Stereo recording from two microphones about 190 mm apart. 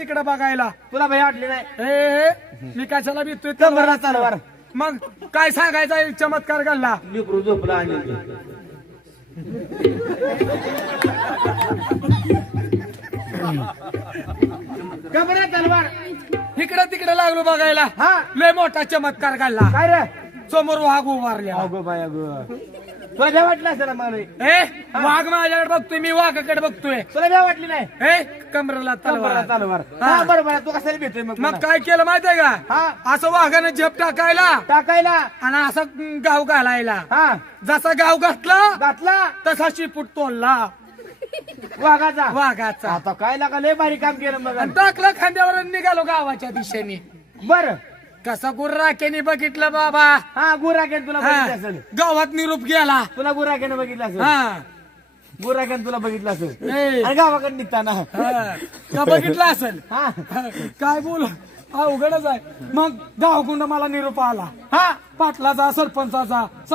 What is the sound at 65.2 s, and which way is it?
A man's voice, 15° right (ahead or behind).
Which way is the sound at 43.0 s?
20° right (ahead or behind).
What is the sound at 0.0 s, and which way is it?
A man's voice, 5° right (ahead or behind).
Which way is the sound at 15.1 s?
55° right (ahead or behind).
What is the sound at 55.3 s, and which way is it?
A man's voice, 10° right (ahead or behind).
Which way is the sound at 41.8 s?
15° right (ahead or behind).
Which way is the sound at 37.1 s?
15° right (ahead or behind).